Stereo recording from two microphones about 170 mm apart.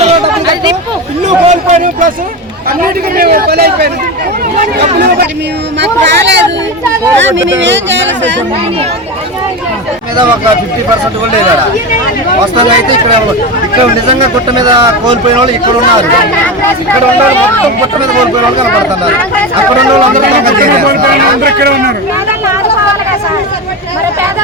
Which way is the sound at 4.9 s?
75° right (ahead or behind).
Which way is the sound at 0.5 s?
25° right (ahead or behind).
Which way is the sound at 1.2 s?
45° right (ahead or behind).